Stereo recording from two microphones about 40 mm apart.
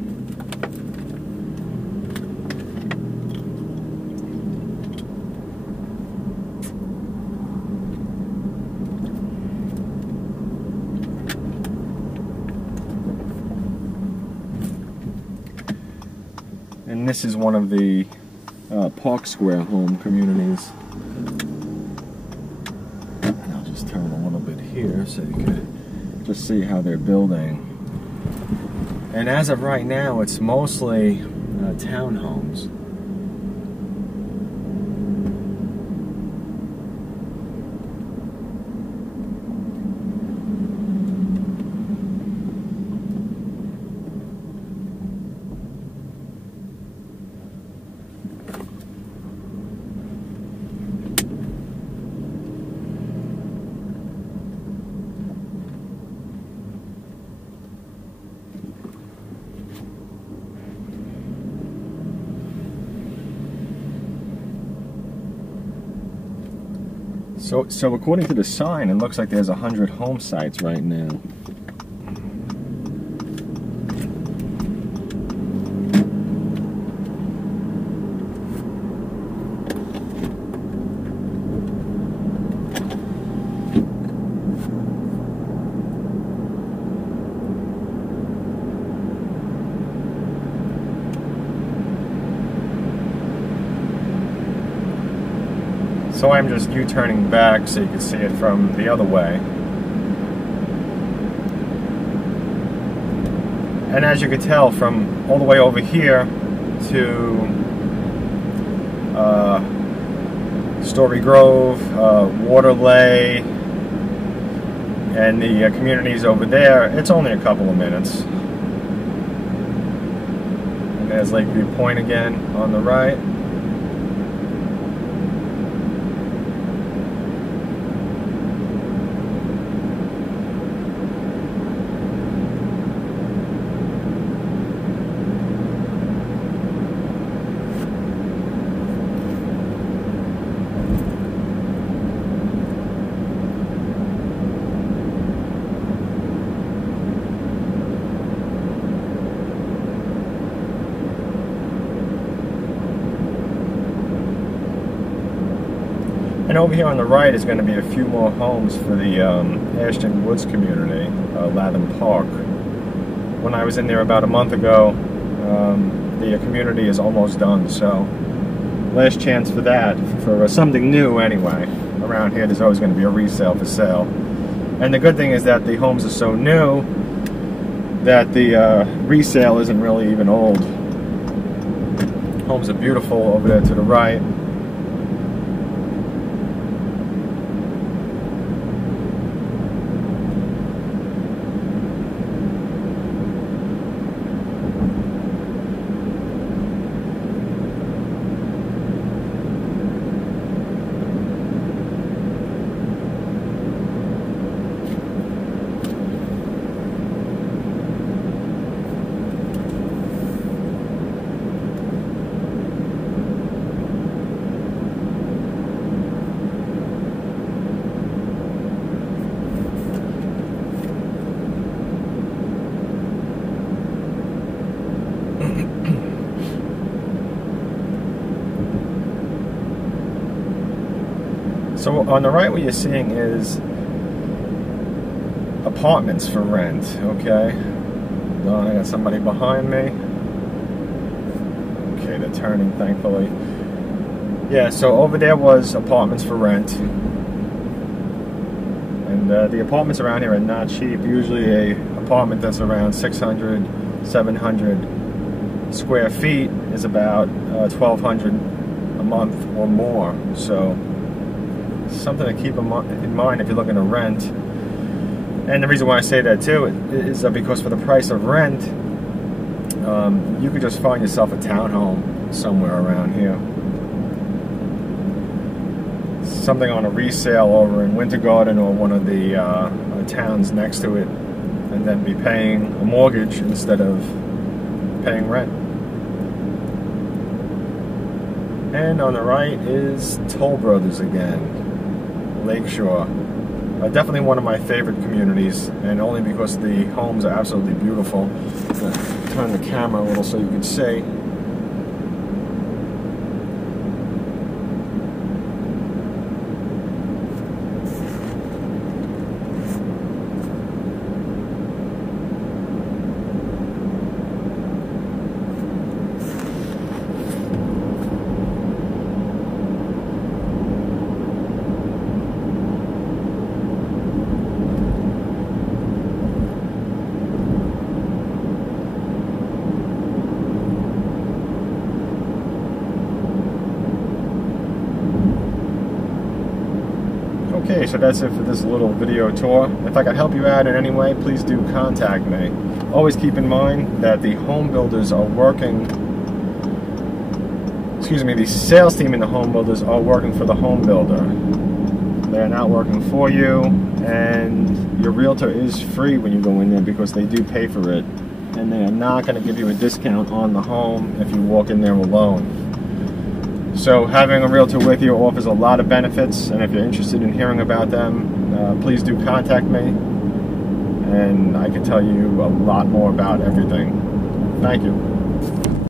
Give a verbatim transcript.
And this is one of the uh, Park Square home communities. And I'll just turn a little bit here so you can just see how they're building. And as of right now, it's mostly uh, townhomes. So, so according to the sign, it looks like there's a hundred home sites right now. So I'm just U-turning back so you can see it from the other way. And as you can tell, from all the way over here to uh, Story Grove, uh, Waterlay, and the uh, communities over there, it's only a couple of minutes. And there's Lakeview Point again on the right. And over here on the right is going to be a few more homes for the um, Ashton Woods community, uh, Latham Park. When I was in there about a month ago, um, the community is almost done, so last chance for that, for uh, something new anyway. Around here there's always going to be a resale for sale. And the good thing is that the homes are so new that the uh, resale isn't really even old. Homes are beautiful over there to the right. So on the right, what you're seeing is apartments for rent, okay? Oh, I got somebody behind me. Okay, they're turning, thankfully. Yeah, so over there was apartments for rent. And uh, the apartments around here are not cheap. Usually a apartment that's around six hundred, seven hundred square feet is about uh, twelve hundred a month or more. So something to keep in mind if you're looking to rent. And the reason why I say that too is because for the price of rent, um, you could just find yourself a townhome somewhere around here. Something on a resale over in Winter Garden or one of the uh, towns next to it, and then be paying a mortgage instead of paying rent. And on the right is Toll Brothers again. Lakeshore. Uh, definitely one of my favorite communities, and only because the homes are absolutely beautiful. Turn the camera a little so you can see. Okay, so that's it for this little video tour. If I could help you out in any way, please do contact me. Always keep in mind that the home builders are working, excuse me, the sales team and the home builders are working for the home builder. They're not working for you, and your realtor is free when you go in there because they do pay for it. And they are not going to give you a discount on the home if you walk in there alone. So having a realtor with you offers a lot of benefits, and if you're interested in hearing about them, uh, please do contact me, and I can tell you a lot more about everything. Thank you.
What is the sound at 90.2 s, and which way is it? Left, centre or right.
Vehicle, centre.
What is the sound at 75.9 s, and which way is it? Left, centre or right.
Vehicle, left.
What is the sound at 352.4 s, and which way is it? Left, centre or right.
Speech, centre.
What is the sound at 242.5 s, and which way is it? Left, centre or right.
Speech, centre.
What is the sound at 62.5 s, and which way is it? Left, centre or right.
Vehicle, centre.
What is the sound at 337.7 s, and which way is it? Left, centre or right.
Speech, centre.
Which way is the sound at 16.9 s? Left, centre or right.
Centre.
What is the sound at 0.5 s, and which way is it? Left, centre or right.
Pigeon, centre.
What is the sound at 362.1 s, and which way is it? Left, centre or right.
Speech, centre.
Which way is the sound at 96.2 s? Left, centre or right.
Centre.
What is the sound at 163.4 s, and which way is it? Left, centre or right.
Speech, centre.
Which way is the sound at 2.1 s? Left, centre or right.
Centre.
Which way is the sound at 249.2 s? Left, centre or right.
Centre.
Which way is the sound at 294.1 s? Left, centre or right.
Centre.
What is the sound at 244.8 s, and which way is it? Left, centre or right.
Speech, centre.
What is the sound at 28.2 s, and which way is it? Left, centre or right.
Vehicle, centre.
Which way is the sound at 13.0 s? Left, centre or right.
Centre.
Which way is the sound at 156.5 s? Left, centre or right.
Centre.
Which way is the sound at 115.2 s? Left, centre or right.
Centre.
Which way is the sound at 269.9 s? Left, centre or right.
Centre.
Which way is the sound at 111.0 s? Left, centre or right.
Centre.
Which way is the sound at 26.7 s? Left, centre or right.
Centre.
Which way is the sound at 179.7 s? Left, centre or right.
Centre.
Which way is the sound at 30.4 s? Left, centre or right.
Centre.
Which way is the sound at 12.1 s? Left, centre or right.
Centre.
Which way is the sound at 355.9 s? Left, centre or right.
Centre.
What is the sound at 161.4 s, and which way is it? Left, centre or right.
Speech, centre.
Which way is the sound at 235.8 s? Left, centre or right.
Centre.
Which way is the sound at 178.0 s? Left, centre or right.
Centre.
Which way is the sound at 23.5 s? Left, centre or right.
Centre.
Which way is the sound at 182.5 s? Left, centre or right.
Centre.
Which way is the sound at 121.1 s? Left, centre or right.
Centre.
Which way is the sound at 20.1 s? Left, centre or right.
Centre.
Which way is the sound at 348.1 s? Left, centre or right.
Centre.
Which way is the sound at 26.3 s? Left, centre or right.
Centre.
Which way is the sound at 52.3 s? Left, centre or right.
Centre.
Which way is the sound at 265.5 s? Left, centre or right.
Centre.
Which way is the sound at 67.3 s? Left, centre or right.
Centre.